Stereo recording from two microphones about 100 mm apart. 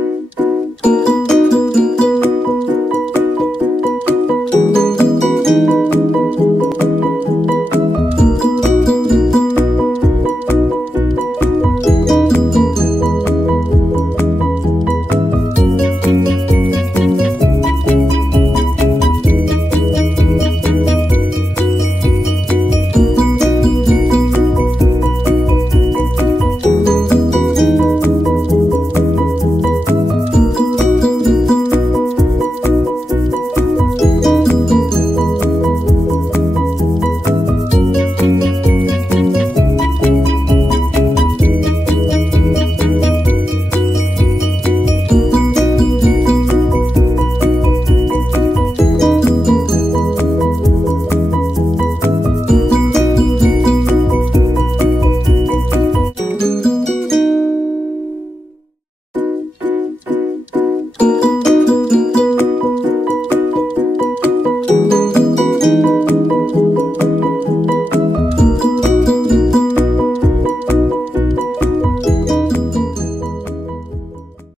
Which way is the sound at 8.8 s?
5° left (ahead or behind).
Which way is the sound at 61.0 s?
10° left (ahead or behind).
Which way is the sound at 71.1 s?
20° right (ahead or behind).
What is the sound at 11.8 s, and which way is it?
Music, centre (ahead or behind).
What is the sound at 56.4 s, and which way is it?
Music, 5° left (ahead or behind).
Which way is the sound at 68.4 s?
Centre (ahead or behind).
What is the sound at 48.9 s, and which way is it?
Music, 5° left (ahead or behind).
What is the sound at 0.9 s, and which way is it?
Music, 10° left (ahead or behind).